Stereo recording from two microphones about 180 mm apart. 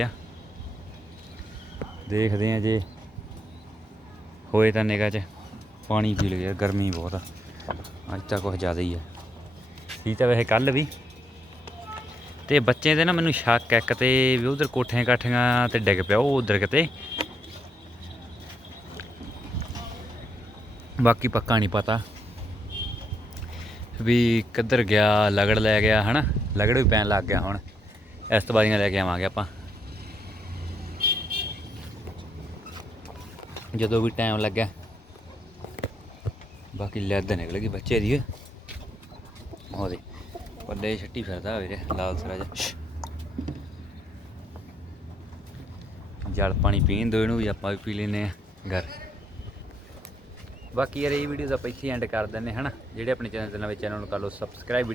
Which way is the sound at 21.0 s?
15° right (ahead or behind).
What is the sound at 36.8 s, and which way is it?
Speech, 5° left (ahead or behind).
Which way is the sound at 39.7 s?
Centre (ahead or behind).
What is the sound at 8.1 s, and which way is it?
A man's voice, centre (ahead or behind).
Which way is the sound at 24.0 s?
Centre (ahead or behind).